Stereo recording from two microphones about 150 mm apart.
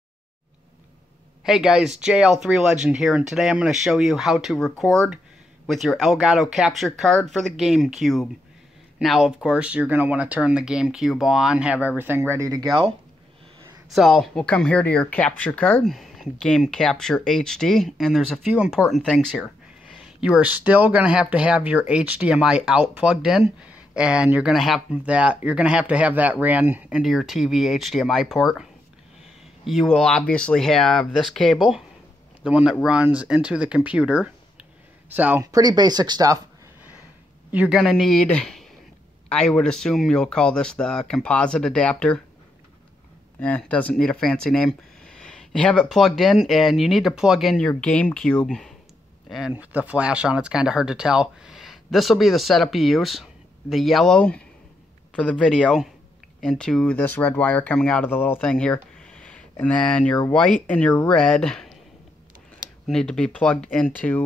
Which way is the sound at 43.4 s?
10° left (ahead or behind).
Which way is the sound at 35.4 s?
25° right (ahead or behind).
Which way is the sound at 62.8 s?
5° left (ahead or behind).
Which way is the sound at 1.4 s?
5° right (ahead or behind).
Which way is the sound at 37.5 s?
5° right (ahead or behind).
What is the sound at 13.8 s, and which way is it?
Speech, centre (ahead or behind).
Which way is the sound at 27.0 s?
Centre (ahead or behind).